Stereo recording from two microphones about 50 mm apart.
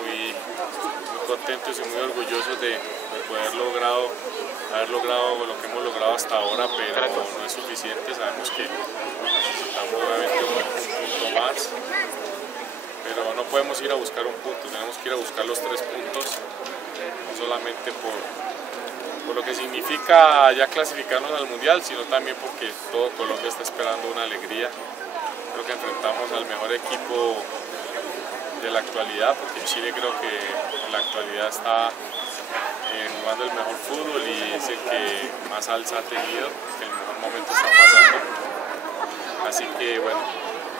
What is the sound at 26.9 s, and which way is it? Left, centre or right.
Speech, centre.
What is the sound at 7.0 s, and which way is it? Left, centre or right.
Speech, left.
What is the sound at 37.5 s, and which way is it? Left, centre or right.
Speech, right.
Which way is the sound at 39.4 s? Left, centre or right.
Centre.